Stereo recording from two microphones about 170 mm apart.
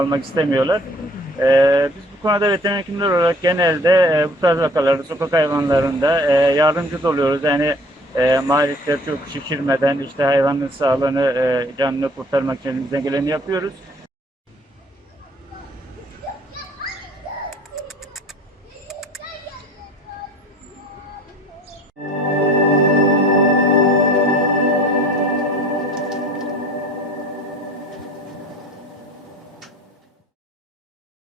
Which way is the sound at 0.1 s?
20° right (ahead or behind).